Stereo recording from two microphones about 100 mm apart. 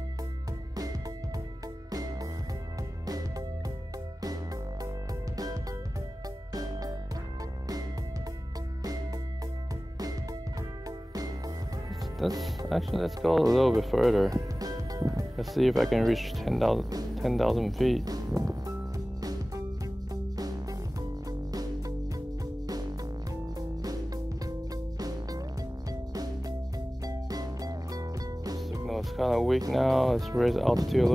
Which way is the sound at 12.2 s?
Centre (ahead or behind).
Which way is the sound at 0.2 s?
40° right (ahead or behind).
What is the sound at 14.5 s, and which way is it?
Music, 40° right (ahead or behind).